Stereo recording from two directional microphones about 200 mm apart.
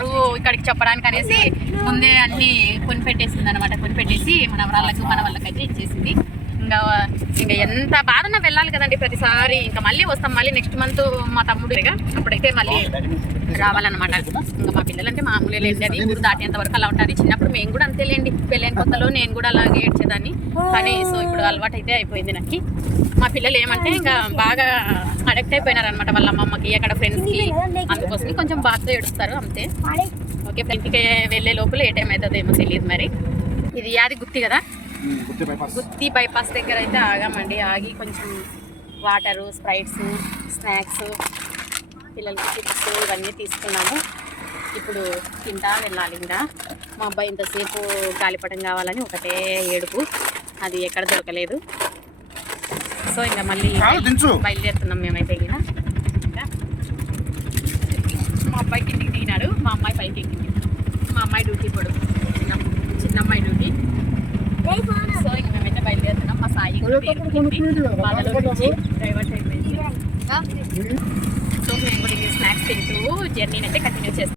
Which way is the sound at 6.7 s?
Centre (ahead or behind).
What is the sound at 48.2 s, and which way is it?
Speech, 10° left (ahead or behind).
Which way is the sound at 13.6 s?
5° left (ahead or behind).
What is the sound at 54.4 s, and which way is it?
Speech, 5° left (ahead or behind).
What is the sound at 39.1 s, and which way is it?
Speech, 15° left (ahead or behind).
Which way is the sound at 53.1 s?
10° left (ahead or behind).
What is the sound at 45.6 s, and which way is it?
Speech, 10° left (ahead or behind).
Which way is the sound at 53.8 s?
60° left (ahead or behind).